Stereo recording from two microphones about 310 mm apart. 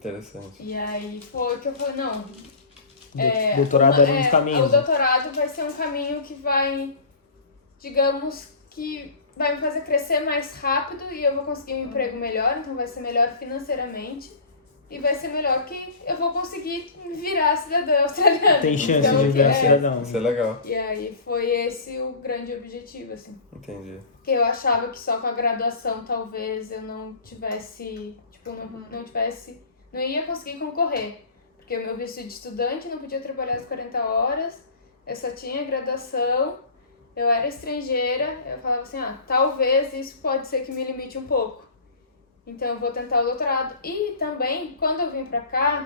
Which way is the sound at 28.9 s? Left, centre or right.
Left.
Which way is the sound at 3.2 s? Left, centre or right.
Left.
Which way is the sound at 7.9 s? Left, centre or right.
Left.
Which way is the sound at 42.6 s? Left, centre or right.
Left.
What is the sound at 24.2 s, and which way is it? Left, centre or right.
A woman's voice, left.